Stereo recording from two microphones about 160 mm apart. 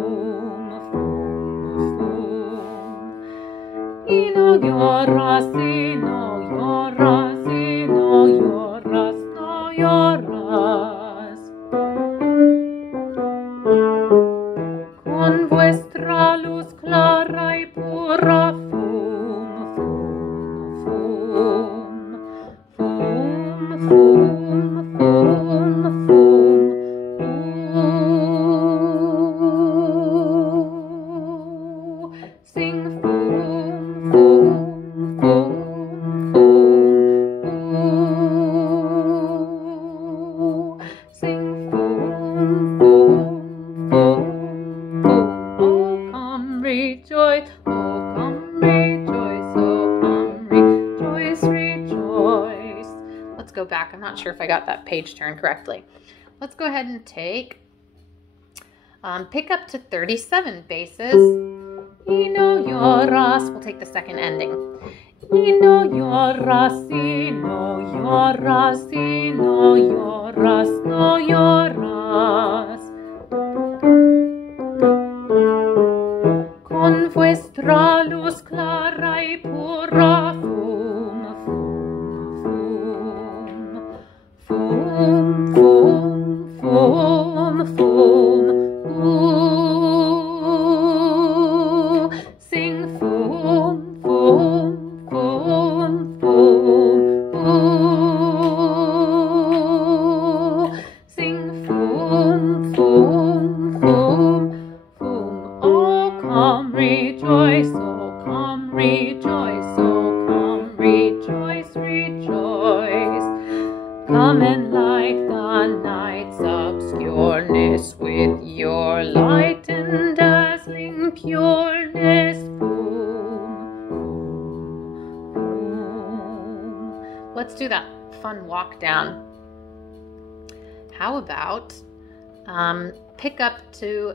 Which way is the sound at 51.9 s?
Centre (ahead or behind).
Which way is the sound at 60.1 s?
25° right (ahead or behind).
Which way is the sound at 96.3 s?
30° left (ahead or behind).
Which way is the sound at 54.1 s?
25° right (ahead or behind).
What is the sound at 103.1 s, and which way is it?
Music, 30° right (ahead or behind).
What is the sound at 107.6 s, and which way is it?
Music, centre (ahead or behind).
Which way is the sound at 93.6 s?
30° left (ahead or behind).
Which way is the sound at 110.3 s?
5° left (ahead or behind).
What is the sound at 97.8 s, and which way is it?
Music, 30° right (ahead or behind).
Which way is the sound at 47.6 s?
Centre (ahead or behind).